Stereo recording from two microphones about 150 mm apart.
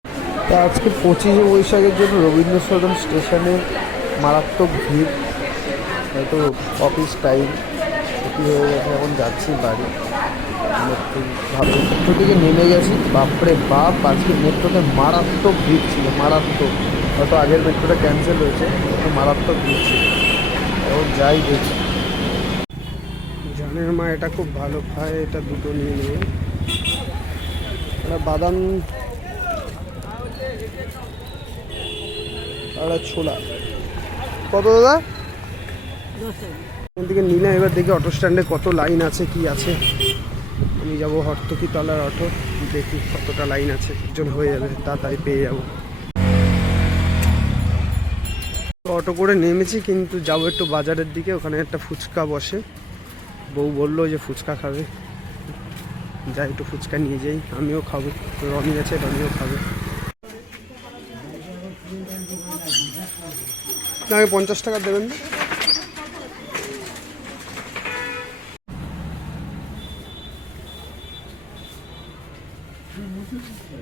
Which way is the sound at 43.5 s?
10° right (ahead or behind).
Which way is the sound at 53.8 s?
30° right (ahead or behind).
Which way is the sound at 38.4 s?
15° right (ahead or behind).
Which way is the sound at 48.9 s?
10° right (ahead or behind).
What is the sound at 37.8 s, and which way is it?
Speech, centre (ahead or behind).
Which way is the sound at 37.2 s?
20° right (ahead or behind).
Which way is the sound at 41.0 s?
20° right (ahead or behind).